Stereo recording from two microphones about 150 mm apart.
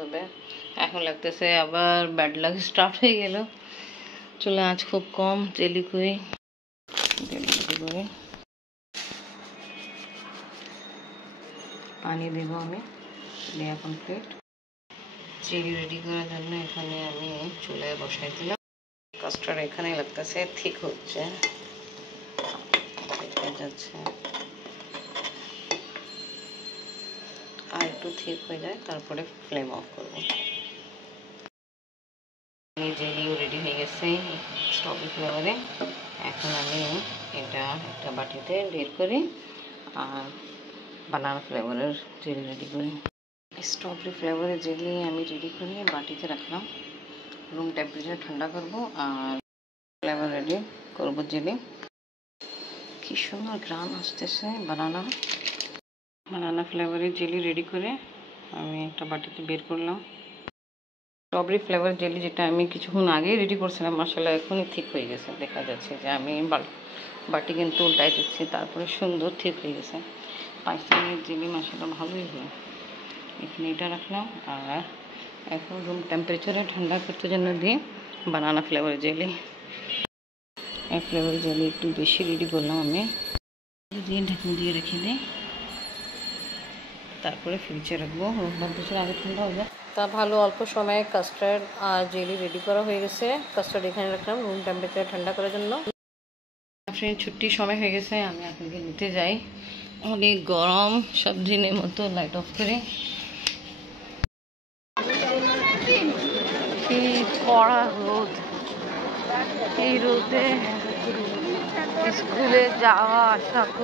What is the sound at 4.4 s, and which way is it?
Speech, 5° left (ahead or behind).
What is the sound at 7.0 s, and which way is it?
Speech, 40° right (ahead or behind).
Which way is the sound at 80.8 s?
15° right (ahead or behind).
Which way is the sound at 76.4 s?
35° right (ahead or behind).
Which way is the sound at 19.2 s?
5° right (ahead or behind).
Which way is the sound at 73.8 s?
15° right (ahead or behind).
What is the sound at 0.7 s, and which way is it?
Speech, centre (ahead or behind).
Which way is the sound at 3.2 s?
10° right (ahead or behind).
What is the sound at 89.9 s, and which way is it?
Speech, 5° left (ahead or behind).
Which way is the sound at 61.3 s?
15° right (ahead or behind).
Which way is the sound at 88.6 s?
35° right (ahead or behind).